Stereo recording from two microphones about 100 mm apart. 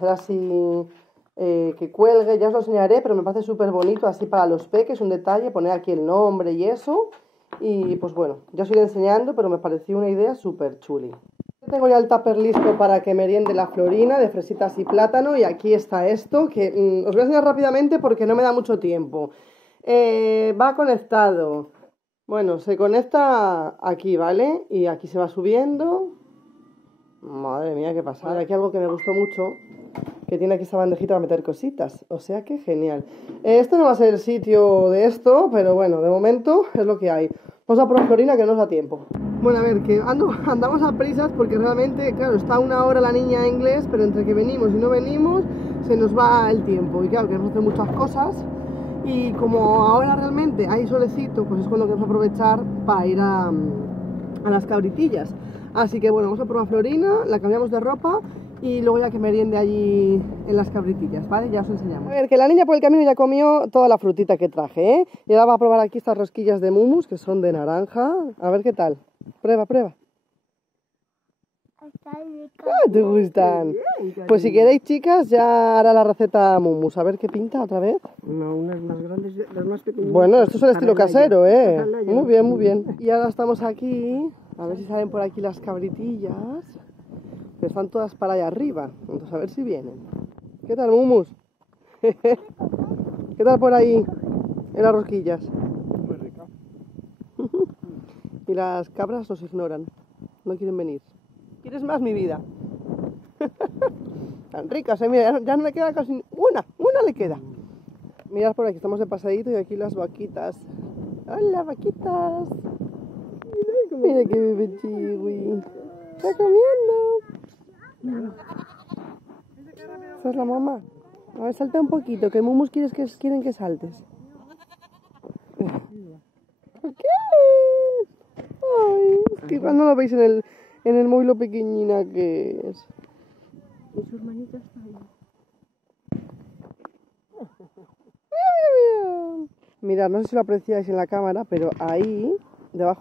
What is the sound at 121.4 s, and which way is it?
Speech, 20° right (ahead or behind).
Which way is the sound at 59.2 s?
60° right (ahead or behind).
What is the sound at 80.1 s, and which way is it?
Speech, 5° left (ahead or behind).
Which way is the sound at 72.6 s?
5° left (ahead or behind).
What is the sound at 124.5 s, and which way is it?
Goat, 80° right.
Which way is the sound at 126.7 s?
40° right (ahead or behind).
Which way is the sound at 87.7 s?
15° right (ahead or behind).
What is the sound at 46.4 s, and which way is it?
Speech, 65° right (ahead or behind).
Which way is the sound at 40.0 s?
10° right (ahead or behind).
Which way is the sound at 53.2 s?
10° right (ahead or behind).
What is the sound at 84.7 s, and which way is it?
Speech, 15° right (ahead or behind).